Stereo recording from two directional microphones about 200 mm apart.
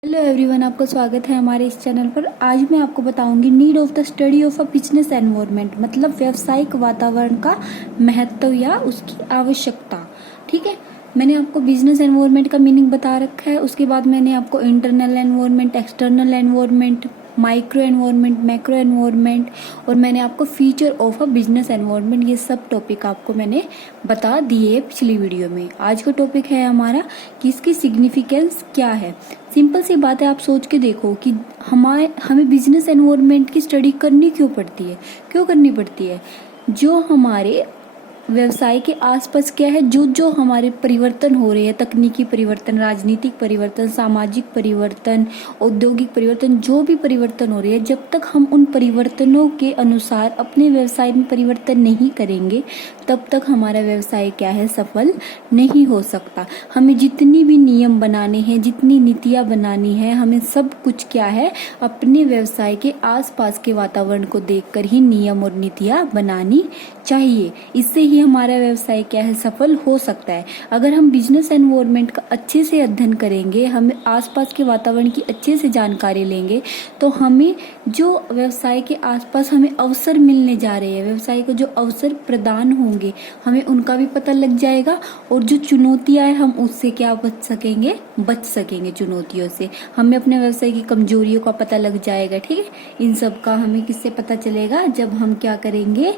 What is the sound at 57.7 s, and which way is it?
A woman's voice, 50° right (ahead or behind).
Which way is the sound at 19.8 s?
55° right (ahead or behind).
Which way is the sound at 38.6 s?
55° right (ahead or behind).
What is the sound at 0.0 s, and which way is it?
A woman's voice, 55° right (ahead or behind).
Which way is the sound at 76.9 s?
55° right (ahead or behind).